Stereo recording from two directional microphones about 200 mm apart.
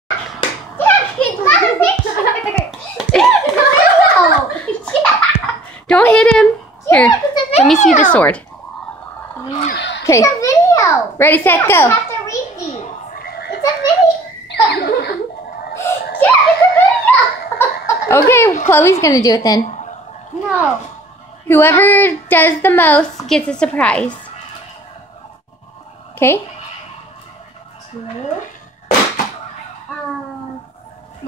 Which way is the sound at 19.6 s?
40° left (ahead or behind).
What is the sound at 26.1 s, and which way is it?
Speech, 10° left (ahead or behind).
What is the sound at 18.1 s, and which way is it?
Speech, 10° left (ahead or behind).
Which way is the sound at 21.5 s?
10° left (ahead or behind).